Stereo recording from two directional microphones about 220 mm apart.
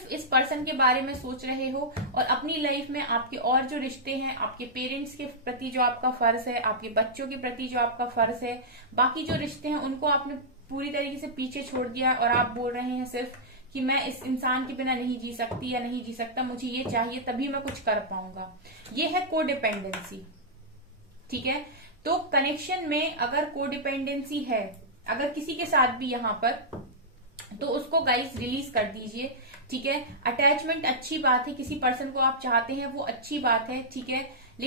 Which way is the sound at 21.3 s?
45° right (ahead or behind).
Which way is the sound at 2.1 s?
45° right (ahead or behind).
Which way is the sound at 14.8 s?
45° right (ahead or behind).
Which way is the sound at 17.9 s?
45° right (ahead or behind).